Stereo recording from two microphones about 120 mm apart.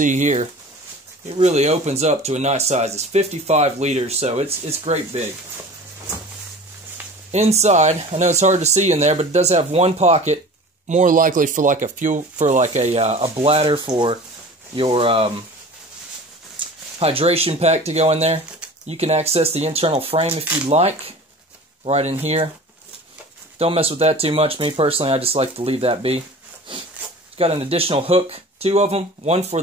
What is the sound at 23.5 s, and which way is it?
Speech, 55° right (ahead or behind).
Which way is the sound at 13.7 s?
40° right (ahead or behind).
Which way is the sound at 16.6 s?
45° right (ahead or behind).